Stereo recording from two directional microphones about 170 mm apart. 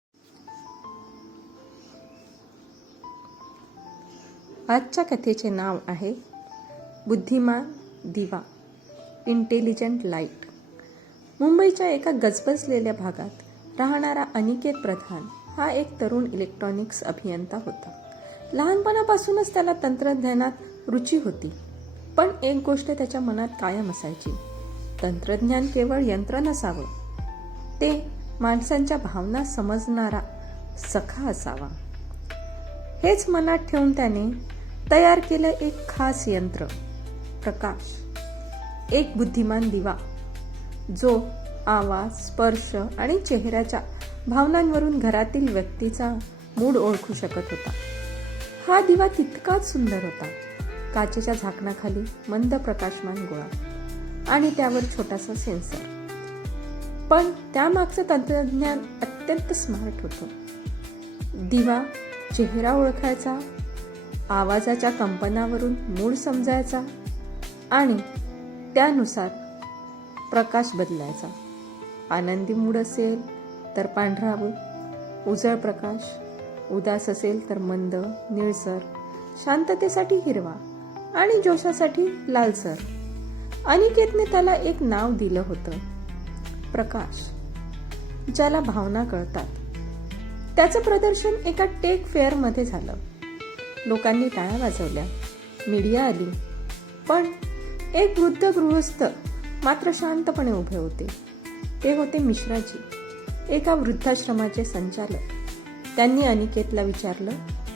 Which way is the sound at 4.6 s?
20° right (ahead or behind).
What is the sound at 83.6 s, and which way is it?
Speech, 20° right (ahead or behind).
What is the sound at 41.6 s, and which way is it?
A woman's voice, 20° right (ahead or behind).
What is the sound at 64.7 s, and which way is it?
Speech, 20° right (ahead or behind).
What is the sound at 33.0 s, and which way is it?
A woman's voice, 15° right (ahead or behind).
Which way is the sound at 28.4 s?
20° right (ahead or behind).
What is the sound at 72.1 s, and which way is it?
Speech, 20° right (ahead or behind).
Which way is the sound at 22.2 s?
20° right (ahead or behind).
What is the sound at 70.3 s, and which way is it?
Speech, 20° right (ahead or behind).